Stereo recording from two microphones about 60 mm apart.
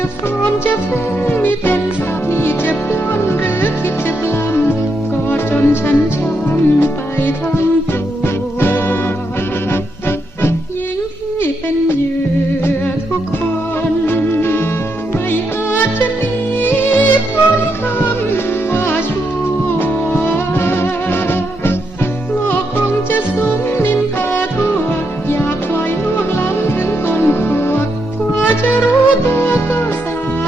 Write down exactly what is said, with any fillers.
จะฟ้อนจะฟุ้งมีเป็นสามีจะปล้นหรือคิดจะกล้ำก็จนฉันช้ำไปทั้งตัวหญิงที่เป็นเหยื่อทุกคนไม่อาจจะหนีพ้นคำว่าชั่วโลกคงจะสุมนินทาทั่วอยากปล่อยล่วงล้ำถึงก้นครัวกว่าจะรู้ตัวก็สาย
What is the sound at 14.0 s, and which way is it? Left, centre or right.
Music, left.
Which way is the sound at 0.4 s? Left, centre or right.
Left.